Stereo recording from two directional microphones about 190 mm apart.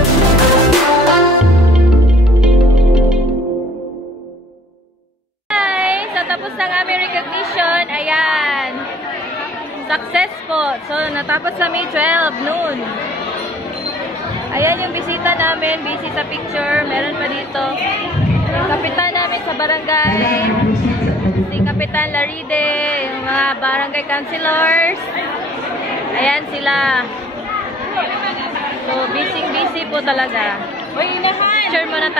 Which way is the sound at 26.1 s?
5° left (ahead or behind).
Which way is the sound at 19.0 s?
20° left (ahead or behind).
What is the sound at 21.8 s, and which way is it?
Speech, 10° left (ahead or behind).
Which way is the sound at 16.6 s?
5° right (ahead or behind).